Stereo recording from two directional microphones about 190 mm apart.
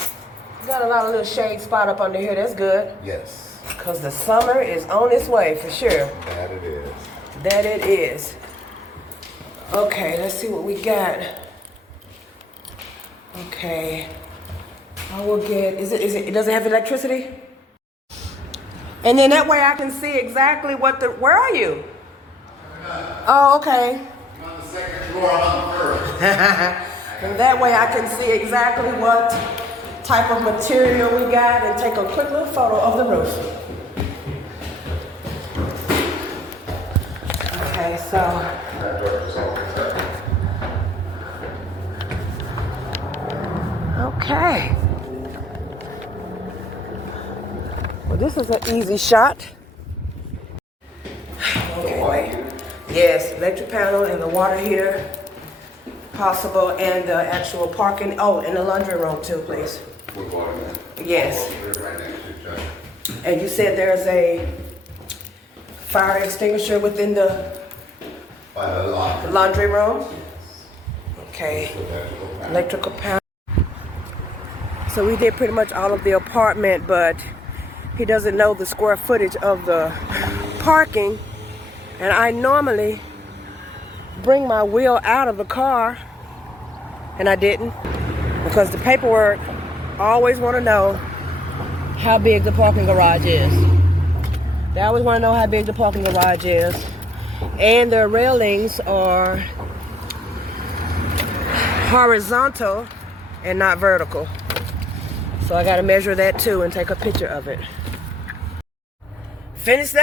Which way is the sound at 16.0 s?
Centre (ahead or behind).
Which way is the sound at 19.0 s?
35° right (ahead or behind).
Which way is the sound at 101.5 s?
45° right (ahead or behind).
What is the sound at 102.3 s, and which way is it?
Speech, 15° right (ahead or behind).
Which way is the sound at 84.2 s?
25° right (ahead or behind).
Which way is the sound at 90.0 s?
10° right (ahead or behind).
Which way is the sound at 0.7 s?
15° right (ahead or behind).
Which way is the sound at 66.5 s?
Centre (ahead or behind).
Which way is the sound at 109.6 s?
5° right (ahead or behind).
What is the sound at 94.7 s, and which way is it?
Speech, 25° right (ahead or behind).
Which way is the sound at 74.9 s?
10° right (ahead or behind).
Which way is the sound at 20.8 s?
15° right (ahead or behind).